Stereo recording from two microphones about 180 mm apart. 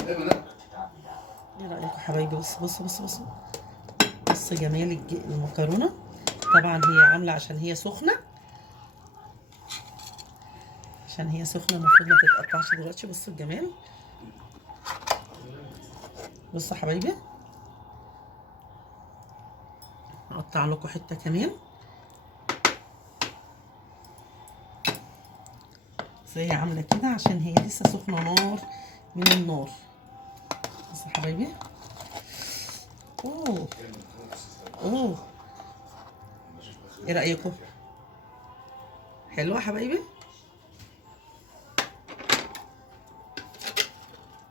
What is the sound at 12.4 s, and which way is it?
Speech, 50° right (ahead or behind).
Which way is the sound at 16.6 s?
50° right (ahead or behind).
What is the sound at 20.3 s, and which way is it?
Speech, 60° right (ahead or behind).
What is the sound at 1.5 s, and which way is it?
Speech, 55° right (ahead or behind).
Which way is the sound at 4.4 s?
55° right (ahead or behind).